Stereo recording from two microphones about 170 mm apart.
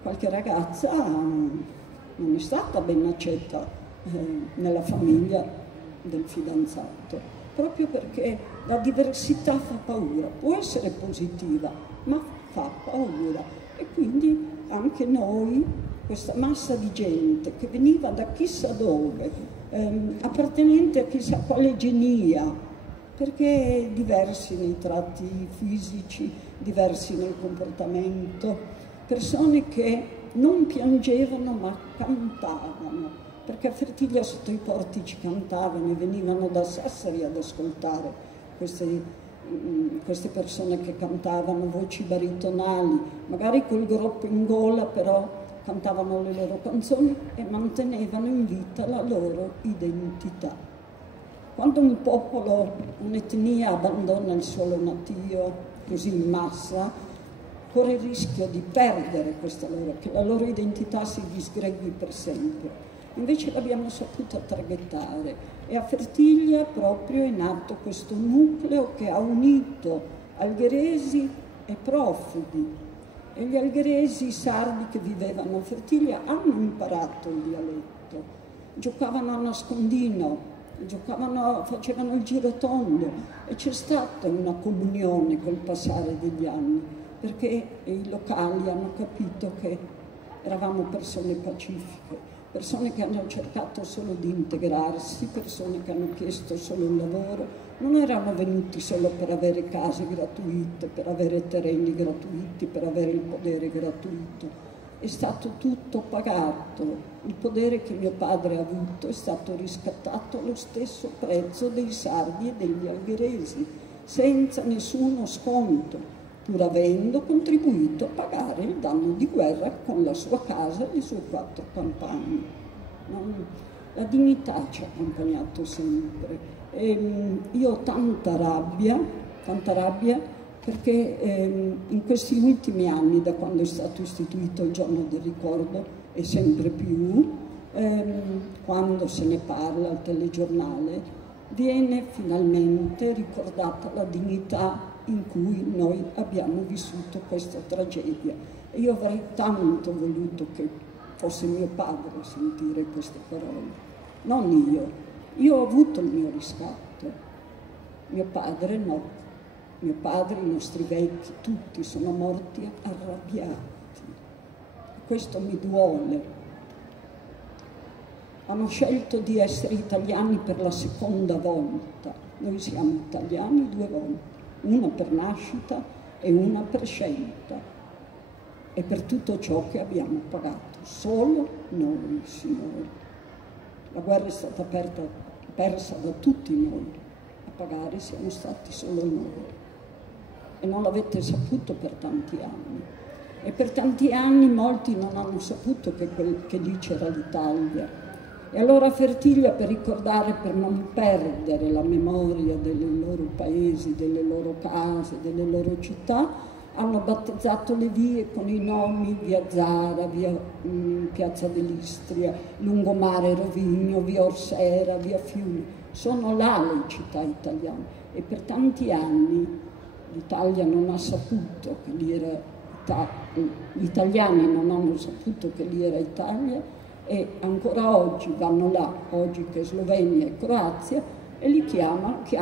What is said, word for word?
Qualche ragazza non è stata ben accetta eh, nella famiglia del fidanzato, proprio perché la diversità fa paura, può essere positiva, ma fa paura. E quindi anche noi, questa massa di gente che veniva da chissà dove, ehm, appartenente a chissà quale genia, perché diversi nei tratti fisici, diversi nel comportamento, persone che non piangevano ma cantavano, perché a Fertiglia sotto i portici cantavano e venivano da Sassari ad ascoltare queste, queste persone che cantavano voci baritonali, magari col groppo in gola, però cantavano le loro canzoni e mantenevano in vita la loro identità. Quando un popolo, un'etnia abbandona il suolo natio così in massa, corre il rischio di perdere questa loro, che la loro identità si disgreghi per sempre. Invece l'abbiamo saputa traghettare e a Fertiglia proprio è nato questo nucleo che ha unito algheresi e profughi. E gli algheresi sardi che vivevano a Fertiglia hanno imparato il dialetto, giocavano a nascondino, giocavano, facevano il girotondo e c'è stata una comunione col passare degli anni, perché i locali hanno capito che eravamo persone pacifiche, persone che hanno cercato solo di integrarsi, persone che hanno chiesto solo un lavoro, non erano venuti solo per avere case gratuite, per avere terreni gratuiti, per avere il podere gratuito. È stato tutto pagato, il podere che mio padre ha avuto è stato riscattato allo stesso prezzo dei sardi e degli algheresi, senza nessuno sconto, pur avendo contribuito a pagare il danno di guerra con la sua casa e le sue quattro campagne. La dignità ci ha accompagnato sempre. E io ho tanta rabbia, tanta rabbia perché eh, in questi ultimi anni, da quando è stato istituito il giorno del ricordo, e sempre più, ehm, quando se ne parla al telegiornale, viene finalmente ricordata la dignità in cui noi abbiamo vissuto questa tragedia. E io avrei tanto voluto che fosse mio padre a sentire queste parole, non io. Io ho avuto il mio riscatto, mio padre no. Mio padre, i nostri vecchi, tutti sono morti arrabbiati. Questo mi duole. Hanno scelto di essere italiani per la seconda volta. Noi siamo italiani due volte, una per nascita e una per scelta. E per tutto ciò che abbiamo pagato, solo noi, signori. La guerra è stata aperta, persa da tutti noi, a pagare siamo stati solo noi. E non l'avete saputo per tanti anni. E per tanti anni molti non hanno saputo che quel che lì c'era l'Italia. E allora a Fertiglia, per ricordare, per non perdere la memoria dei loro paesi, delle loro case, delle loro città, hanno battezzato le vie con i nomi via Zara, via mh, Piazza dell'Istria, Lungomare Rovigno, via Orsera, via Fiumi. Sono là le città italiane. E per tanti anni l'Italia non ha saputo che lì era Italia, gli italiani non hanno saputo che lì era Italia e ancora oggi vanno là, oggi che Slovenia e Croazia, e li chiamano, chiamano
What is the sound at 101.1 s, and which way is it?
A woman's voice, 40° left (ahead or behind).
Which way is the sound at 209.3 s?
40° left (ahead or behind).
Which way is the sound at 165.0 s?
40° left (ahead or behind).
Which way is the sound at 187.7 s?
40° left (ahead or behind).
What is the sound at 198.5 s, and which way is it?
A man's voice, 40° left (ahead or behind).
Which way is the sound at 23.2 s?
40° left (ahead or behind).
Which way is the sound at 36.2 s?
40° left (ahead or behind).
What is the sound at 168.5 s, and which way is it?
A woman's voice, 40° left (ahead or behind).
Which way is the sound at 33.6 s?
40° left (ahead or behind).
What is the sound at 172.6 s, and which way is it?
A woman's voice, 40° left (ahead or behind).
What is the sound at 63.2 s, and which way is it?
A woman's voice, 40° left (ahead or behind).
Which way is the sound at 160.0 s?
40° left (ahead or behind).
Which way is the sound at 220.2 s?
40° left (ahead or behind).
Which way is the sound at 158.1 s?
40° left (ahead or behind).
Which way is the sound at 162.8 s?
40° left (ahead or behind).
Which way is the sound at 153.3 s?
40° left (ahead or behind).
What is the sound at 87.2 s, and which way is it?
A woman's voice, 40° left (ahead or behind).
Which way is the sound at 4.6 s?
40° left (ahead or behind).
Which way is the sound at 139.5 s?
40° left (ahead or behind).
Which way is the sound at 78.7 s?
40° left (ahead or behind).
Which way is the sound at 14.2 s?
40° left (ahead or behind).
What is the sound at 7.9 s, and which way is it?
A woman's voice, 40° left (ahead or behind).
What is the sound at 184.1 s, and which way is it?
A woman's voice, 40° left (ahead or behind).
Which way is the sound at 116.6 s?
40° left (ahead or behind).